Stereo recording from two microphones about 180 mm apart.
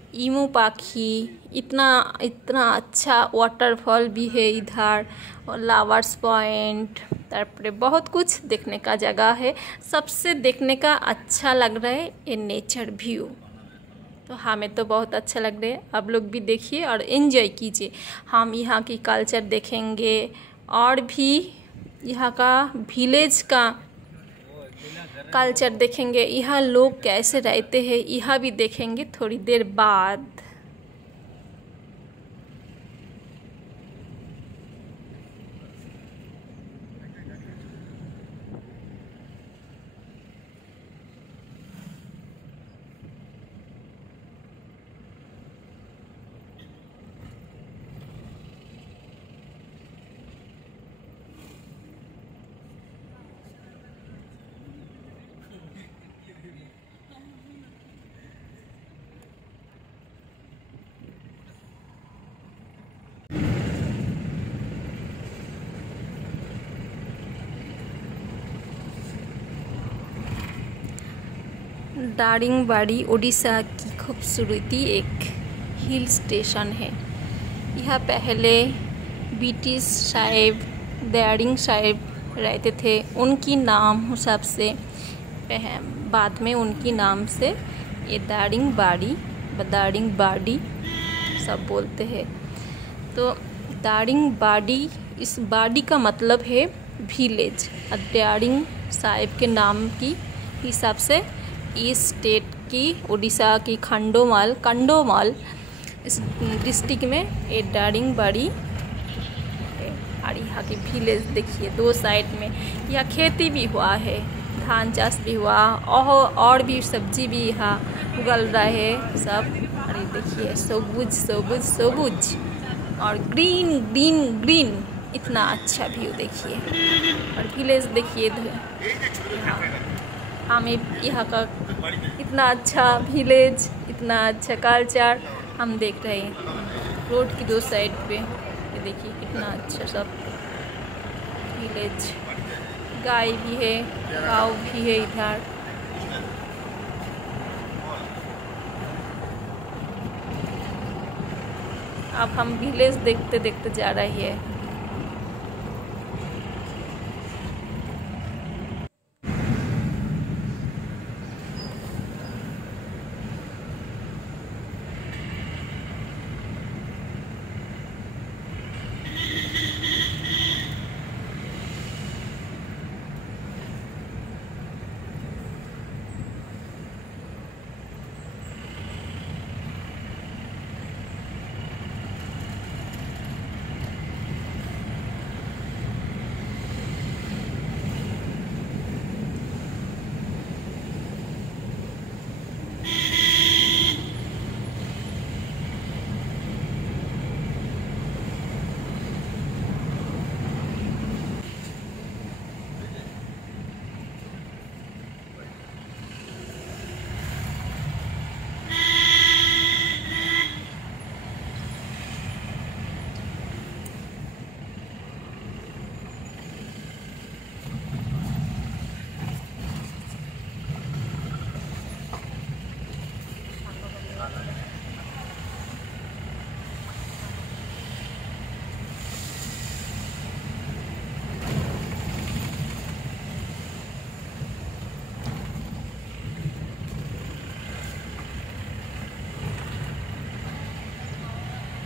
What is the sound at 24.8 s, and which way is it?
A woman's voice, 15° right (ahead or behind).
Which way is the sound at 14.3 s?
5° right (ahead or behind).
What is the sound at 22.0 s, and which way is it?
A woman's voice, 15° right (ahead or behind).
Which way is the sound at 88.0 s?
25° right (ahead or behind).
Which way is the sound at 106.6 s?
15° right (ahead or behind).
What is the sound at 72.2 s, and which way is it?
A woman's voice, 20° right (ahead or behind).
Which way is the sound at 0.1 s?
10° right (ahead or behind).